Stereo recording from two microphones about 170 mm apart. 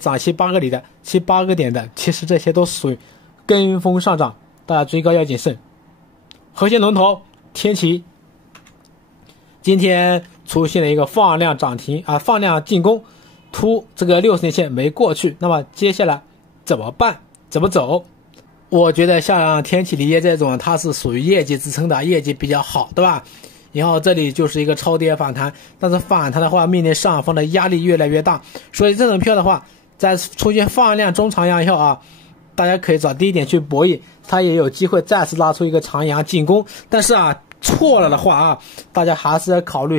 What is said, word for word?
涨七八个里的、七八个点的，其实这些都属于跟风上涨，大家追高要谨慎。核心龙头天齐今天出现了一个放量涨停啊，放量进攻，突这个六十年线没过去，那么接下来怎么办？怎么走？我觉得像天齐锂业这种，它是属于业绩支撑的，业绩比较好，对吧？然后这里就是一个超跌反弹，但是反弹的话，面临上方的压力越来越大，所以这种票的话，在出现放量中长阳以后啊，大家可以找低点去博弈，它也有机会再次拉出一个长阳进攻，但是啊，错了的话啊，大家还是要考虑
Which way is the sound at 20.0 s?
55° left (ahead or behind).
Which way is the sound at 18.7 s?
50° left (ahead or behind).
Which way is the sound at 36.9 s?
75° left (ahead or behind).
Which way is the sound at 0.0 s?
45° left (ahead or behind).